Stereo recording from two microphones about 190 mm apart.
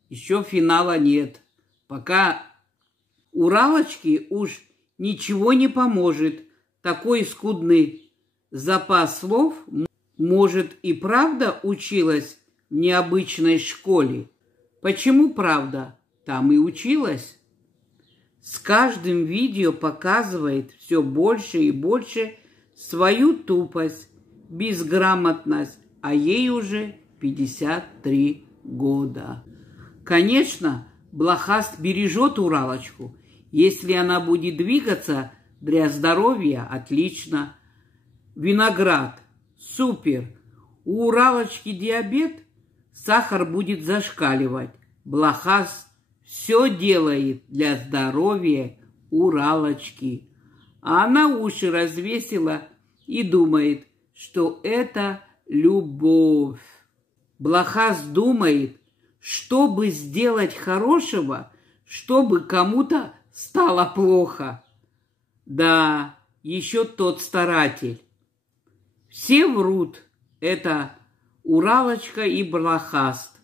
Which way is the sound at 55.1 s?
10° right (ahead or behind).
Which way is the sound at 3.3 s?
10° right (ahead or behind).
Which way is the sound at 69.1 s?
10° right (ahead or behind).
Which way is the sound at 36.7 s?
10° right (ahead or behind).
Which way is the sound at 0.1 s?
5° right (ahead or behind).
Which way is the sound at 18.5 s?
10° right (ahead or behind).